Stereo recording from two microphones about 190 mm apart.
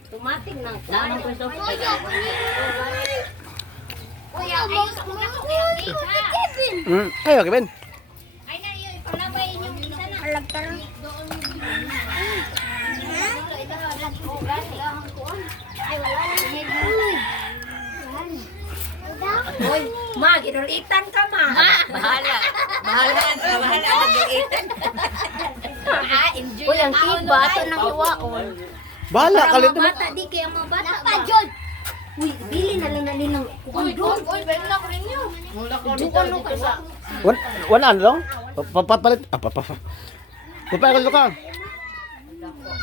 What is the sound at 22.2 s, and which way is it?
Neigh, 60° left (ahead or behind).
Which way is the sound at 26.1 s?
35° right (ahead or behind).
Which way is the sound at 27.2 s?
Centre (ahead or behind).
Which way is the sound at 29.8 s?
50° right (ahead or behind).